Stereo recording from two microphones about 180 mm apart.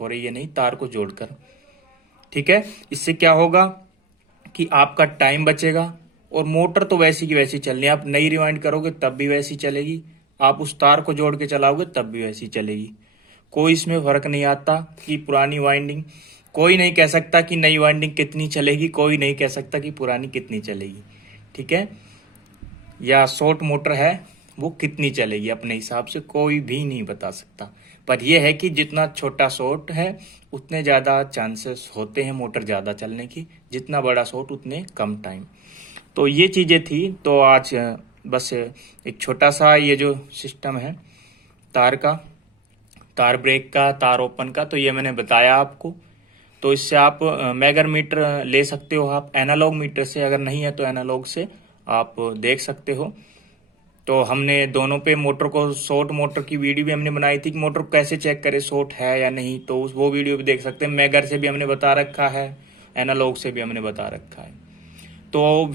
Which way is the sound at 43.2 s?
55° right (ahead or behind).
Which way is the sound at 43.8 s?
45° right (ahead or behind).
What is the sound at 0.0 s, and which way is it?
Speech, 50° right (ahead or behind).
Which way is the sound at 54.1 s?
55° right (ahead or behind).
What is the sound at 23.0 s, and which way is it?
Speech, 65° right (ahead or behind).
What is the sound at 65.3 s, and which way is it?
Speech, 50° right (ahead or behind).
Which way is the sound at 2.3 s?
60° right (ahead or behind).